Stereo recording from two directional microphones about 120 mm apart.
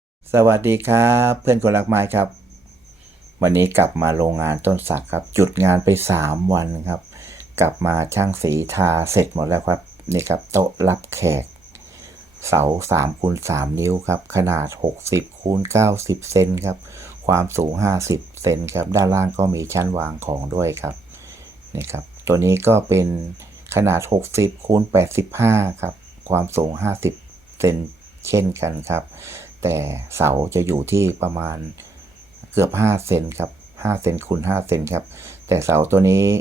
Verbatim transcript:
สวัสดีครับเพื่อนคนรักไม้ครับวันนี้กลับมาโรงงานต้นสักครับหยุดงานไปสามวันครับกลับมาช่างสีทาเสร็จหมดแล้วครับนี่ครับโต๊ะรับแขกเสาสามคูณสามนิ้วครับขนาดหกสิบคูณเก้าสิบเซนครับความสูงห้าสิบเซนครับด้านล่างก็มีชั้นวางของด้วยครับนี่ครับตัวนี้ก็เป็นขนาดหกสิบคูณแปดสิบห้าครับความสูงห้าสิบเซนเช่นกันครับแต่เสาจะอยู่ที่ประมาณเกือบห้าเซนครับห้าเซนคูณห้าเซนครับแต่เสาตัวนี้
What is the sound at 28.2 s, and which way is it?
Speech, 20° right (ahead or behind).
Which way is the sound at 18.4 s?
25° right (ahead or behind).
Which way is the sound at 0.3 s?
20° right (ahead or behind).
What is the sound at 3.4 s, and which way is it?
Speech, 20° right (ahead or behind).